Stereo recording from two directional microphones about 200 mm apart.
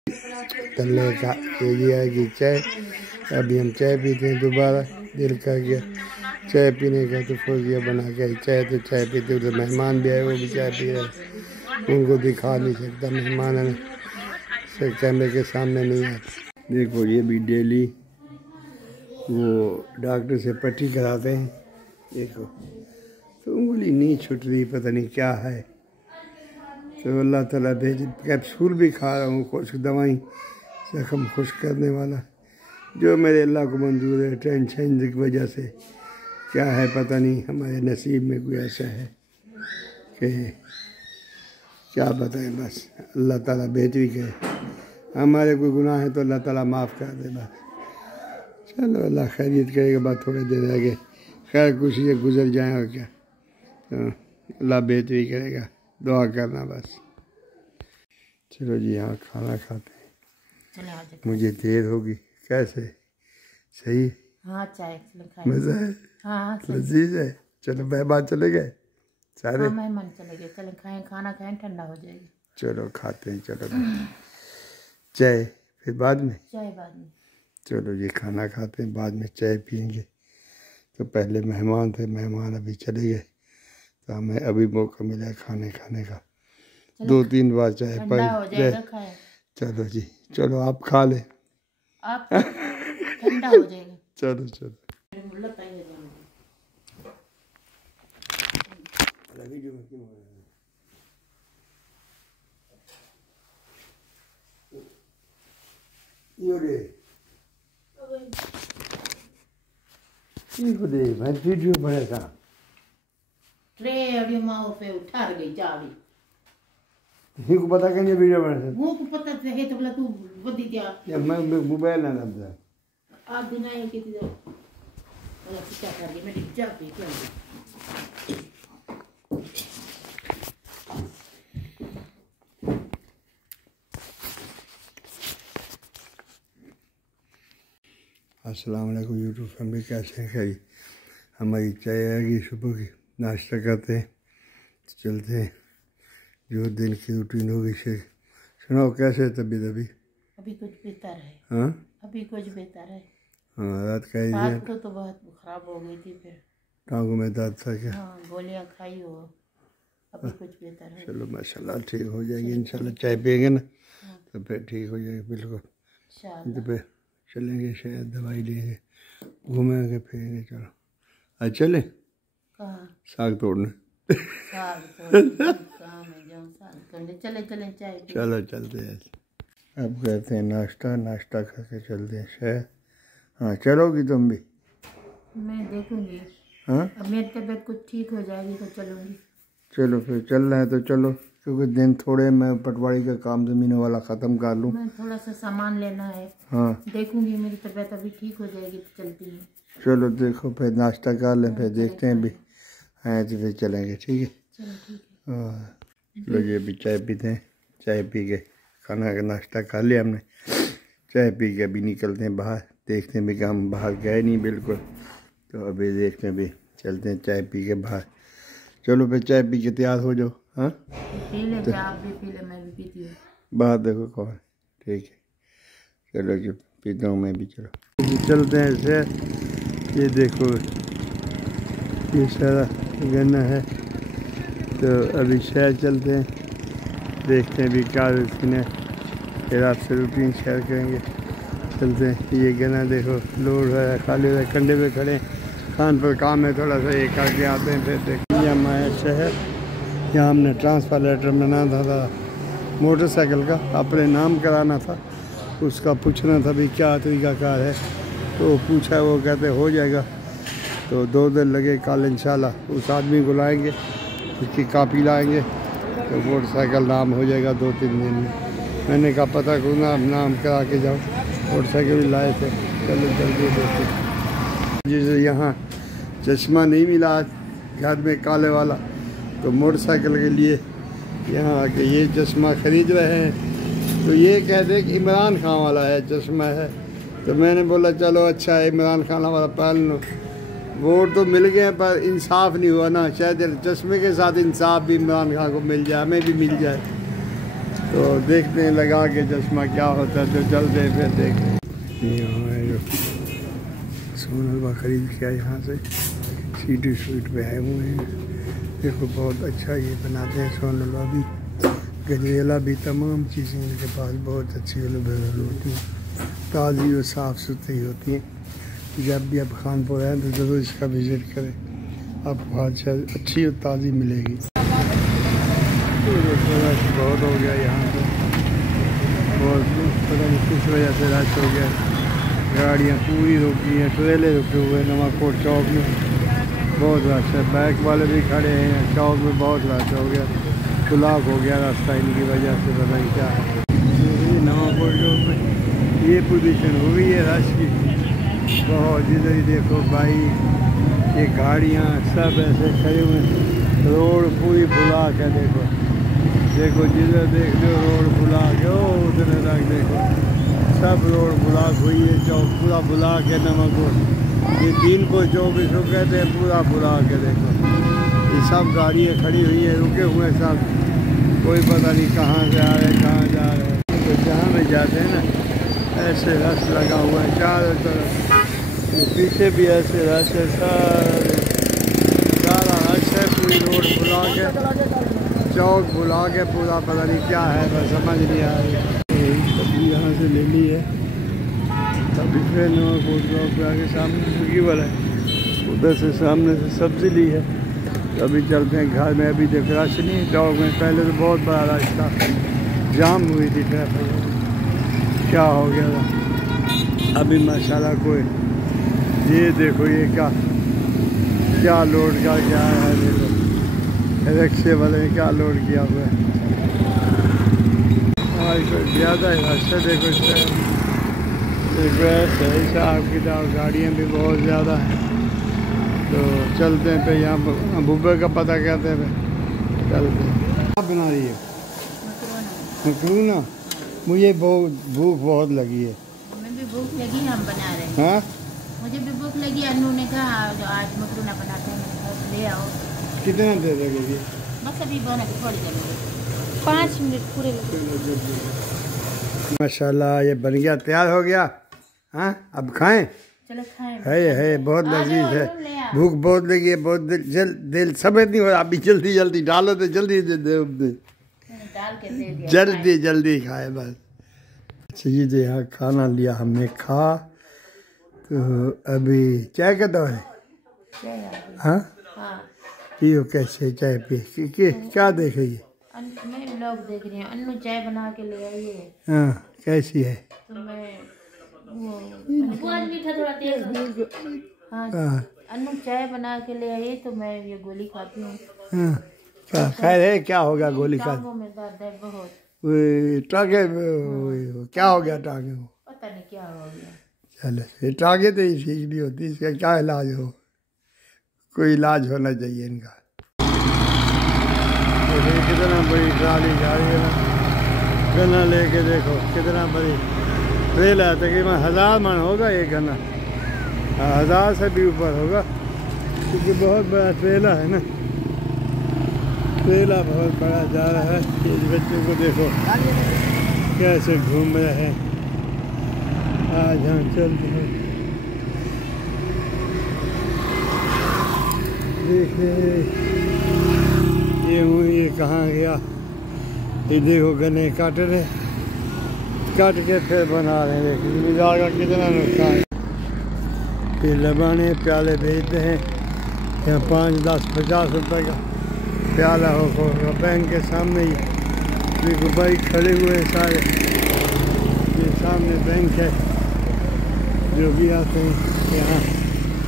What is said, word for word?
तले का ये आएगी चाय। अभी हम चाय पीते हैं, दोबारा दिल कर गया चाय पीने का तो फौजिया बना के चाय तो चाय पीते। उधर मेहमान भी आए, वो भी चाय पी रहे, उनको दिखा नहीं सकता, मेहमान है कैमरे के सामने नहीं आते। देखो ये भी डेली वो डॉक्टर से पट्टी कराते हैं, देखो तो उंगली नहीं छूट रही, पता नहीं क्या है। तो अल्लाह ताला भेज, कैप्सूल भी खा रहा हूँ, खुश्क दवाई जख्म खुश्क करने वाला, जो मेरे अल्लाह को मंजूर है। टेंशन की वजह से क्या है पता नहीं, हमारे नसीब में कोई ऐसा है कि क्या बताएं, बस अल्लाह ताला बेहतरी करे। हमारे कोई गुनाह है तो अल्लाह ताला माफ़ कर दे बस। चलो अल्लाह खैरियत करेगा, बाद थोड़े दिन रह गए खैर खुशी से गुजर जाए और क्या, तो अल्लाह बेहतरी करेगा, दुआ करना बस। चलो जी हाँ खाना खाते हैं, मुझे देर होगी। कैसे सही? हाँ चाय मज़ा है, हाँ लजीज है। चलो मेहमान चले गए सारे, हाँ, मेहमान चले गए, चलो खाएं, खाना खाएं, ठंडा हो जाएगी। चलो खाते हैं, चलो चाय फिर बाद में, चाय बाद में। चलो ये खाना खाते हैं, बाद में चाय पियेंगे। तो पहले मेहमान थे, मेहमान अभी चले गए, तो हमें अभी मौका मिला है खाने खाने का। दो तीन बार चाय पाई। चलो जी चलो आप खा ले, आप ठंडा हो जाएगा। चलो चलो दे मैं वीडियो बना था, ट्रे अभी माँ पे उठा गई चाबी। को पता कहीं वीडियो बना था, वो को पता है तो बोला तू बदी दिया या मैं मोबाइल ना लगा आप दिन आए कि तो बोला क्या कर गई मैं डिजा पे कर अस्सलाम वालेकुम यूट्यूब फैमिली, कैसे हैं? खैर हमारी चाय आएगी, सुबह की नाश्ता करते हैं, चलते हैं जो दिन की रूटीन होगी। शेख सुनाओ कैसे है तबीयत? अभी अभी कुछ बेहतर है। हाँ अभी कुछ बेहतर है। हाँ रात का ही रात को तो बहुत खराब हो गई थी, फिर टांगों में दर्द था क्या? हाँ गोलियाँ खाई हो, अभी हाँ, कुछ बेहतर है। चलो माशाल्लाह ठीक हो जाएगी इंशाल्लाह। चाय पिएंगे ना हाँ। तो फिर ठीक हो जाएगी बिल्कुल। तो फिर चलेंगे शायद, दवाई लेंगे, घूमेंगे फिरेंगे। चलो आज चले साग तोड़ने। साग तोड़ने चले चले चाय। चलो चलते हैं, अब करते हैं नाश्ता, नाश्ता करके चलते हैं शायद। हाँ चलोगी तुम भी? मैं देखूंगी। हाँ अब मेरी तबीयत कुछ ठीक हो जाएगी तो चलूँगी। चलो फिर चलना है तो चलो, क्योंकि दिन थोड़े मैं पटवारी का काम ज़मीनों वाला ख़त्म कर लूँ, मैं थोड़ा सा सामान लेना है। हाँ देखूंगी, मेरी तबीयत अभी ठीक हो जाएगी तो चलती है। चलो देखो फिर नाश्ता कर लें, फिर देखते हैं भी आए तो फिर चलेंगे। ठीक है चलो ठीक है। चलो ये अभी चाय पीते हैं, चाय पी के खाना का नाश्ता खा लिया हमने, चाय पी के अभी निकलते हैं बाहर, देखते हैं भी कि हम बाहर गए नहीं बिल्कुल, तो अभी देखते हैं भी चलते हैं चाय पी के बाहर। चलो फिर चाय पी के तैयार हो जाओ। हाँ पी ले, तो आप भी पी ले, मैं भी पीती हूँ। बाहर देखो कौन, ठीक है चलो जो पीता हूँ मैं भी। चलो चलते हैं ऐसे। ये देखो ये सारा गन्ना है, तो अभी शहर चलते हैं, देखते हैं भी क्या उसने, फिर आपसे रूटीन शेयर करेंगे। चलते हैं। ये गन्ना देखो लोड है, खाली है, कंधे पे खड़े, खान पर काम है, थोड़ा सा ये करके आते हैं। फिर देखिए हम आए शहर, यहाँ हमने ट्रांसफ़र लेटर बनाना था मोटरसाइकिल का, अपने नाम कराना था, उसका पूछना था भी क्या तरीक़ाकार है, तो पूछा, वो कहते हो जाएगा। तो दो दिन लगे, कल इंशाल्लाह उस आदमी को लाएंगे, उसकी कापी लाएंगे, तो मोटरसाइकिल नाम हो जाएगा दो तीन दिन में। मैंने कहा पता करूँगा, नाम करा के जाओ, मोटरसाइकिल भी लाए थे। चलो जल्दी देखते। जैसे यहाँ चश्मा नहीं मिला आज घर में काले वाला, तो मोटरसाइकिल के लिए यहाँ आके ये चश्मा ख़रीद रहे हैं। तो ये कहते कि इमरान खान वाला है चश्मा है, तो मैंने बोला चलो अच्छा है, इमरान खान वाला पहन लो। वोट तो मिल गए पर इंसाफ नहीं हुआ ना। शायद चश्मे के साथ इंसाफ भी इमरान खान को मिल जाए, हमें भी मिल जाए। तो देखते हैं लगा के चश्मा क्या होता है, तो चलते हैं फिर देखते हैं। यहाँ है जो सोन हलवा खरीद के आए, यहाँ से सीटी स्वीट पे आए हुए हैं। देखो बहुत अच्छा ये बनाते हैं सोन हलवा भी, गजेला भी, तमाम चीज़ें इनके पास बहुत अच्छी अवेलेबल होती हैं, ताज़ी और साफ़ सुथरी होती हैं। जब भी आप खानपुर आए तो ज़रूर इसका विज़िट करें, आपको हर चीज़ अच्छी और ताज़ी मिलेगी। बहुत हो गया यहाँ पर, बहुत पता नहीं किस वजह से रश हो गया, गाड़ियाँ पूरी रुकी हैं, ट्रेले रुके हुए नवाकोट चौक में बहुत रश है। बाइक वाले भी खड़े हैं, चौक में बहुत रश हो गया, ब्लॉक हो गया रास्ता इनकी वजह से, पता नहीं क्या है। नवाकोट चौक में ये पोजीशन हो गई है रश की बहुत, जिधर ही देखो बाइक, ये गाड़ियाँ सब ऐसे खड़े हुए हैं, रोड पूरी ब्लॉक है। देखो देखो जिधर देख लो रोड ब्लॉक है, ओ उधर तक देखो सब रोड ब्लॉक हुई है, चौक पूरा ब्लॉक है नवाकोट। ये तीन को चौबीस को कहते हैं, पूरा ब्लॉक है। देखो ये सब गाड़ियाँ खड़ी हुई है, रुके हुए हैं सब, कोई पता नहीं कहाँ से आ रहे हैं कहाँ जा रहे हैं। तो जहाँ भी जाते हैं ना ऐसे रश लगा हुआ है चारों तरफ, ये पीछे भी ऐसे रश है, सारे सारा रश है, पूरी रोड ब्लॉक है, चौक ब्लॉक है पूरा, पता नहीं क्या है बस समझ नहीं आ रही। तभी यहाँ से ले ली है, तभी फिर नवाकोट चौक पे आगे सामने मुर्गी वाला है, उधर से सामने से सब्जी ली है। अभी चलते हैं घर में, अभी देख रश नहीं है चौक में, पहले तो बहुत बड़ा रश था, जाम हुई थी ट्रैफिक, क्या हो गया था अभी माशाल्लाह कोई। ये देखो ये क्या क्या लोड का क्या है, देखो रिक्शे वाले ने क्या लोड किया हुआ है, आज कोई ज़्यादा ही रश है। देखो इस तरह हिसाब किताब गाड़ियाँ भी बहुत ज़्यादा हैं। तो चलते हैं पे यहाँ पर बुब्बे का पता कहते हैं, पे चलते हैं। क्या बना रही है? मकरूना। मुझे बहुत भूख बहुत लगी है। हमें भी भूख लगी, हम बना रहे हैं। हाँ मुझे भी भूख लगी, अन्नू ने कहा आज मकरूना बनाते हैं, ले आओ। कितना देर लगेगी? बस अभी बना के थोड़ी लगेगी, पाँच मिनट पूरे लगेंगे। माशाल्लाह ये बन गया, तैयार हो गया। हाँ अब खाएं? चलो खाएं। है है बहुत लजीज है, भूख बहुत लगी है, बहुत दिल जल दिल समझ नहीं हो रहा, अभी जल्दी जल्दी डालो तो जल्दी दे दे, डाल के दे दिया, जल्दी जल्दी खाए बस। चीज़ यहाँ खाना लिया हमने, खा तो अभी चाय का दौर है। हाँ पियो कैसे चाय पिए, क्या देख रही है? मैं व्लॉग देख रही हूँ, अन्नू चाय बना के ले आई है। हाँ कैसी है? तो मैं वो मीठा थोड़ा तेज। हाँ अन्नू चाय बना के ले आई तो मैं ये गोली खाती हूँ। हाँ क्या खैर है, क्या होगा गोली खा? बहुत टाँगे क्या हो गया? टाँगे को पता नहीं क्या हो गया। चलो टाँगे तो ठीक नहीं होती, इसका क्या इलाज हो? कोई इलाज होना चाहिए इनका। तो कितना बड़ी ट्राली जा रही है ना, गन्ना लेके देखो कितना बड़ी ट्रेल है, तकरीबन हज़ार मन होगा ये गन्ना, हज़ार से भी ऊपर होगा, क्योंकि बहुत बड़ा ट्रेला है ना, ट्रेला बहुत बड़ा जा रहा है। इस बच्चों को देखो कैसे घूम रहे हैं। आज हम चलते हैं देखिए ये हूँ, ये कहाँ गया? ये देखो गन्ने काट रहे, काट के फिर बना रहे हैं। देखिए मिजाज का कितना नुकसान है। ये लबाने प्याले बेचते हैं यहाँ, पाँच दस पचास रुपए का प्याला हो, बैंक के सामने ही देखो बाइक खड़े हुए हैं सारे, ये सामने बैंक है, जो भी आते हैं यहाँ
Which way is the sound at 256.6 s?
25° left (ahead or behind).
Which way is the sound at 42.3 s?
Centre (ahead or behind).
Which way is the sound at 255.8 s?
25° left (ahead or behind).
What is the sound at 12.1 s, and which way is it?
Speech, 20° right (ahead or behind).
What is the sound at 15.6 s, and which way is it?
Speech, centre (ahead or behind).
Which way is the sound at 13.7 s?
Centre (ahead or behind).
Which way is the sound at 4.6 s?
20° right (ahead or behind).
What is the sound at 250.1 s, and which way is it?
A man's voice, 20° left (ahead or behind).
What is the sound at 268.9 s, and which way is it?
Speech, centre (ahead or behind).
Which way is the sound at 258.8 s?
15° left (ahead or behind).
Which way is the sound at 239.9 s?
Centre (ahead or behind).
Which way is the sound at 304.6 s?
10° left (ahead or behind).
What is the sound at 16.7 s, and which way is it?
Speech, 15° left (ahead or behind).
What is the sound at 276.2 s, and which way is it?
Speech, 30° left (ahead or behind).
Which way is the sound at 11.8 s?
Centre (ahead or behind).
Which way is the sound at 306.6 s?
10° left (ahead or behind).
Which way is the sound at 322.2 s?
5° right (ahead or behind).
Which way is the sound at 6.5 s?
20° right (ahead or behind).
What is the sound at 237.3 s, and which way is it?
Speech, 10° left (ahead or behind).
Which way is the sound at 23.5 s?
25° left (ahead or behind).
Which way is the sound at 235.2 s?
20° left (ahead or behind).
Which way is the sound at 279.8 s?
15° left (ahead or behind).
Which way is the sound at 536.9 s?
30° left (ahead or behind).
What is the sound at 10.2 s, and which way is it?
Speech, centre (ahead or behind).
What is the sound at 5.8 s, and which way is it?
Speech, 5° left (ahead or behind).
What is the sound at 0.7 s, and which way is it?
Speech, 20° right (ahead or behind).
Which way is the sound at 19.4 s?
15° left (ahead or behind).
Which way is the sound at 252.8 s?
20° left (ahead or behind).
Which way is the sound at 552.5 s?
60° left (ahead or behind).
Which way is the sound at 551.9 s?
30° left (ahead or behind).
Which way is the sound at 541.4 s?
5° left (ahead or behind).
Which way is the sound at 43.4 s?
Centre (ahead or behind).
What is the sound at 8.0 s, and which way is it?
Speech, 20° right (ahead or behind).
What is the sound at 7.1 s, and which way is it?
Speech, centre (ahead or behind).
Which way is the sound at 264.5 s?
Centre (ahead or behind).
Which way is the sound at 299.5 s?
5° right (ahead or behind).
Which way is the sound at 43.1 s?
15° left (ahead or behind).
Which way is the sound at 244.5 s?
25° left (ahead or behind).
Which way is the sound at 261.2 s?
15° left (ahead or behind).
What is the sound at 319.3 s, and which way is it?
Speech, 15° left (ahead or behind).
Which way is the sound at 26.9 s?
10° left (ahead or behind).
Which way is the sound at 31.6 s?
20° left (ahead or behind).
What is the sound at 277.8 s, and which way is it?
Speech, 15° left (ahead or behind).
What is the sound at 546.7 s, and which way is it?
Speech, 20° left (ahead or behind).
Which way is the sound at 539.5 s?
30° left (ahead or behind).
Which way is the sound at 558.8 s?
40° left (ahead or behind).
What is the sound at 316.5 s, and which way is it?
Speech, 10° left (ahead or behind).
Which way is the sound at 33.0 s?
10° left (ahead or behind).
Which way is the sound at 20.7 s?
25° left (ahead or behind).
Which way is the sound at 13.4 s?
20° right (ahead or behind).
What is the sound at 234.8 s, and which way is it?
Speech, 10° left (ahead or behind).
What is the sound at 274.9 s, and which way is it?
Speech, 15° left (ahead or behind).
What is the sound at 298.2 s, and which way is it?
Speech, 20° left (ahead or behind).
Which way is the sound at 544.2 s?
20° left (ahead or behind).